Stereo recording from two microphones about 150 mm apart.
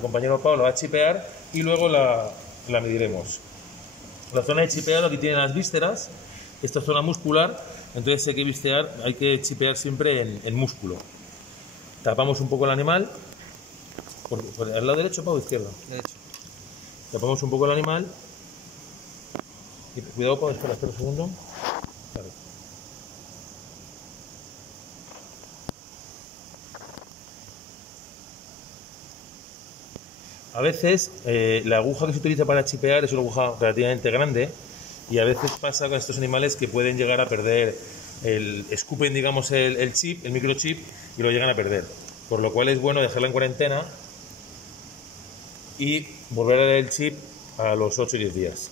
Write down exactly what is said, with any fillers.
El compañero Pablo la va a chipear y luego la, la mediremos. La zona de chipeado aquí tiene las vísceras, esta zona muscular, entonces hay que vistear, hay que chipear siempre en, en músculo. Tapamos un poco el animal, por, por el lado derecho o izquierdo. Derecho. Tapamos un poco el animal. Y cuidado, Pablo, espera, espera un segundo. Vale. A veces eh, la aguja que se utiliza para chipear es una aguja relativamente grande y a veces pasa con estos animales que pueden llegar a perder, el, escupen digamos el, el chip, el microchip y lo llegan a perder. Por lo cual es bueno dejarla en cuarentena y volver a dar el chip a los ocho o diez días.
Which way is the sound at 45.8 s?
35° left (ahead or behind).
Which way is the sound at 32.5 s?
45° left (ahead or behind).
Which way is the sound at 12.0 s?
35° left (ahead or behind).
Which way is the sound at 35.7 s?
60° left (ahead or behind).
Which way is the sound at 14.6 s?
40° left (ahead or behind).